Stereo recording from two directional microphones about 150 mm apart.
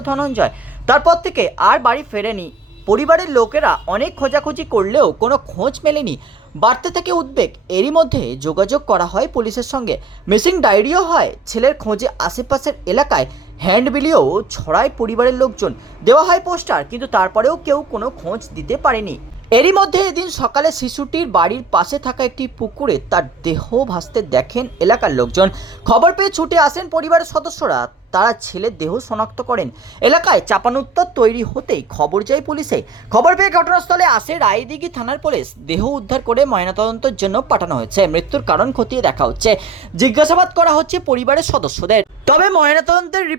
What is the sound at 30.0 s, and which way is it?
Speech, 35° right (ahead or behind).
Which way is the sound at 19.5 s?
35° right (ahead or behind).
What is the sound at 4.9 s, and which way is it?
Speech, 35° right (ahead or behind).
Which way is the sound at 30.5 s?
15° right (ahead or behind).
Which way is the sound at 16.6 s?
15° right (ahead or behind).